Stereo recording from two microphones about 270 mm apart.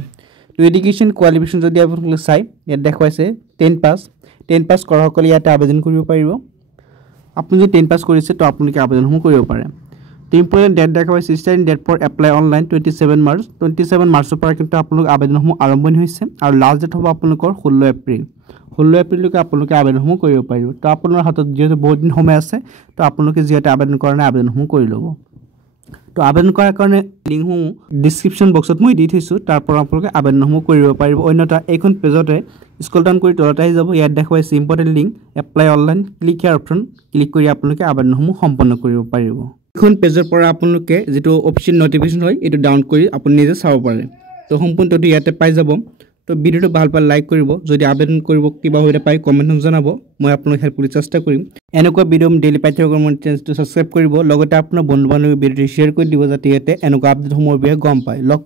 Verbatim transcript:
তো education qualification যদি আপোনালোকে চাই ইয়াত দেখাইছে টেন পাস টেন পাস কৰা সকলে ইয়াতে আবেদন কৰিব পাৰিব আপুনি যদি টেন পাস কৰিছে তো আপোনালোকে আবেদন হম কৰিব পাৰে তো ইম্পৰ্টেন্ট ডেট দেখাইছে starting date for apply online twenty-seven March twenty-seven মাৰ্চৰ পৰা কিন্তু আপোনালোক আবেদন হম আৰম্ভণি হৈছে আৰু লাষ্ট ডেট হ'ব আপোনালোকৰ ষোল্ল এপ্ৰিল ষোল্ল এপ্ৰিললৈকে আপোনালোকে আবেদন হম কৰিব পাৰিব তো আপোনাৰ হাতত যেহেতু বহুত দিন সময় আছে তো আপোনালোকে যেটা আবেদন কাৰণে আবেদন হম কৰি ল'ব তো আবেদন কৰাৰ কাৰণে লিংক হম ডেসক্ৰিপচন বক্সত মই দি থৈছো তাৰ পৰা আপোনালোকে আবেদন হম কৰিব পাৰিব অন্যথা এইখন পেজতে স্ক্ৰল ডাউন কৰি তলত আহি যাব ইয়াত দেখাইছে important link apply online click হিয়াৰ অপচন ক্লিক কৰি আপোনালোকে আবেদন হম সম্পন্ন কৰিব পাৰিব এইখন পেজৰ পৰা আপোনালোকে যেটো অফিচিয়েল নোটিফিকেশন হয় এটো ডাউন কৰি আপুনি নিজে চাব পাৰে তো সম্পূৰ্ণটো ইয়াতে পাই যাব তো ভিডিওটো ভাল পালে লাইক কৰিব যদি আবেদন কৰিব কিবা হইতে পাই কমেন্টত জনাব মই আপোনাক হেল্প কৰি চেষ্টা কৰিম এনেকুৱা ভিডিও ডেইলি পাই থাকিব মোৰ চেনেলটো সাবস্ক্ৰাইব কৰিব লগতে আপোনাৰ বন্ধু বান্ধৱী ভিডিওটো শেয়াৰ কৰি দিব যাতে ইয়াতে এনেকুৱা আপডেট সমূহ বিষয়ে গম পায়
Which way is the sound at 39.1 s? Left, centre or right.
Right.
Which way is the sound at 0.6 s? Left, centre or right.
Centre.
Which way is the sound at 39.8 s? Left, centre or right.
Right.